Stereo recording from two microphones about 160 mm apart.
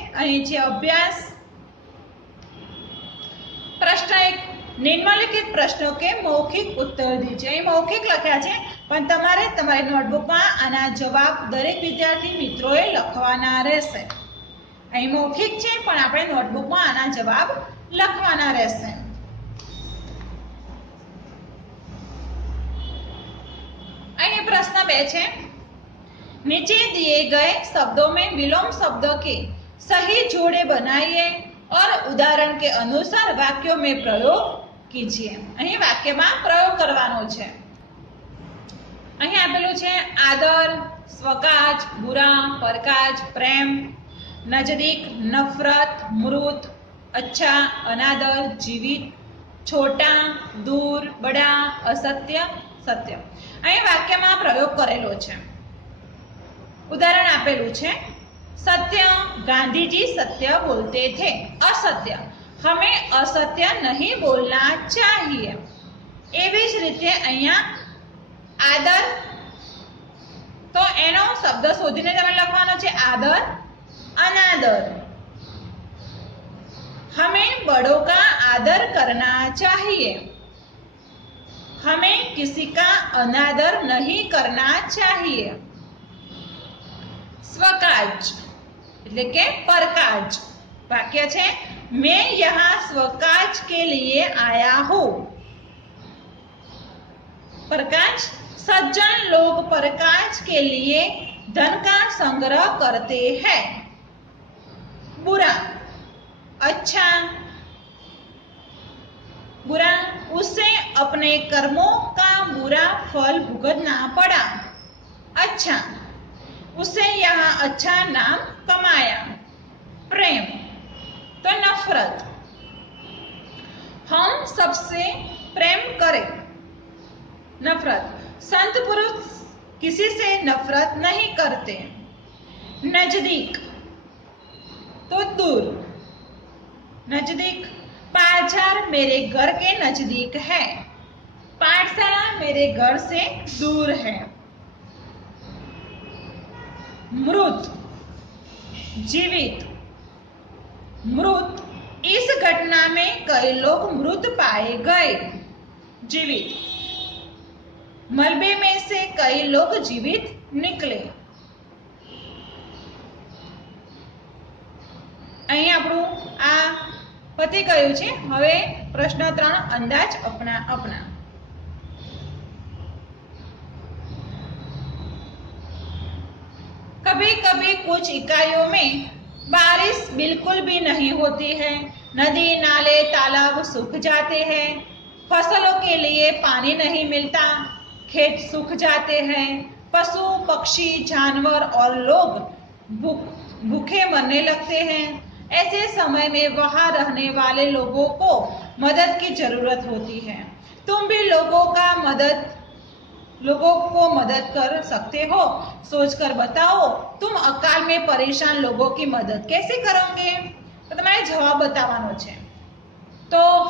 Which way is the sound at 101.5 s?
60° right (ahead or behind).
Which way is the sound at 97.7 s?
55° right (ahead or behind).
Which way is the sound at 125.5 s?
60° right (ahead or behind).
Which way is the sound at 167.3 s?
50° right (ahead or behind).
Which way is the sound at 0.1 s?
55° right (ahead or behind).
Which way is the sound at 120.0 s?
60° right (ahead or behind).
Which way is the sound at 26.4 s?
55° right (ahead or behind).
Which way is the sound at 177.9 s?
55° right (ahead or behind).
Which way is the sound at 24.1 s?
55° right (ahead or behind).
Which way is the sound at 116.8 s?
60° right (ahead or behind).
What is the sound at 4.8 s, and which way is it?
A woman's voice, 55° right (ahead or behind).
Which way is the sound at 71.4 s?
55° right (ahead or behind).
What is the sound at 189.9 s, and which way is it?
A woman's voice, 50° right (ahead or behind).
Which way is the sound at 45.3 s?
55° right (ahead or behind).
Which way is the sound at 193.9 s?
55° right (ahead or behind).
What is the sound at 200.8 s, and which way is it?
A woman's voice, 55° right (ahead or behind).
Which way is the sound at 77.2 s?
60° right (ahead or behind).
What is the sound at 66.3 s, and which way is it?
A woman's voice, 60° right (ahead or behind).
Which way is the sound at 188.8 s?
55° right (ahead or behind).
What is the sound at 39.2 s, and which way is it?
A woman's voice, 55° right (ahead or behind).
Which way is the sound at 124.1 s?
60° right (ahead or behind).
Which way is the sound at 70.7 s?
55° right (ahead or behind).